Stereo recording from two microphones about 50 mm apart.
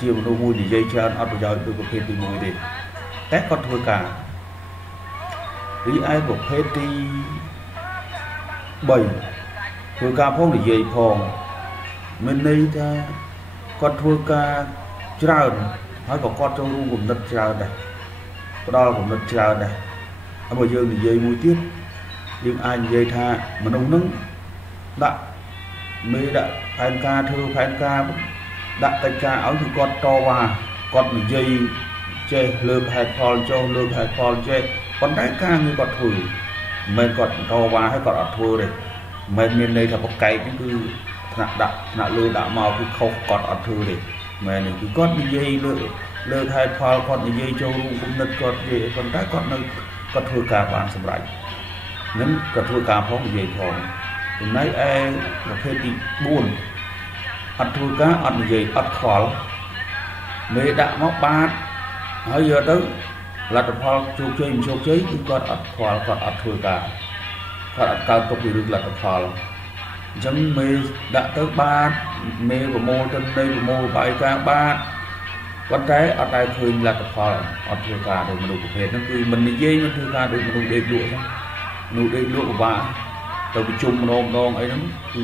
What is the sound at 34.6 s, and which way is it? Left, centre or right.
A man's voice, left.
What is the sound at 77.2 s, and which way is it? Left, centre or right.
Speech, left.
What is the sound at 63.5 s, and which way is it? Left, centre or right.
Speech, centre.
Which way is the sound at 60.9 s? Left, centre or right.
Left.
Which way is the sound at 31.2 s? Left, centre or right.
Centre.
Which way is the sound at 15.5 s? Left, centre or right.
Left.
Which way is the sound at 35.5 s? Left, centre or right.
Left.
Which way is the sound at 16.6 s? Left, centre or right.
Left.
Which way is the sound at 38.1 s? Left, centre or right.
Centre.